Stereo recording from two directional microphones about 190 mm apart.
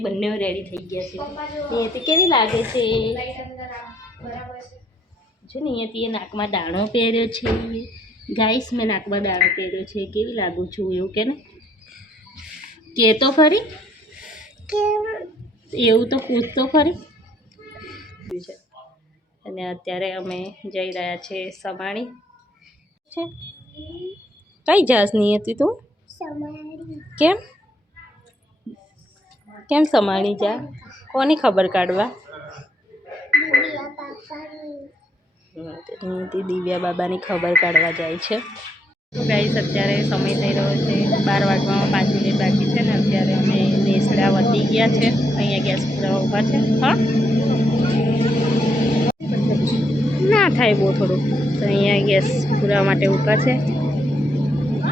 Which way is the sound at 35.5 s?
5° right (ahead or behind).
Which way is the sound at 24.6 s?
5° right (ahead or behind).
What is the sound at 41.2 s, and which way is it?
Speech, centre (ahead or behind).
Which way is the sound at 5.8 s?
25° left (ahead or behind).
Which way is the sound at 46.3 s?
Centre (ahead or behind).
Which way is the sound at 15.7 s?
25° left (ahead or behind).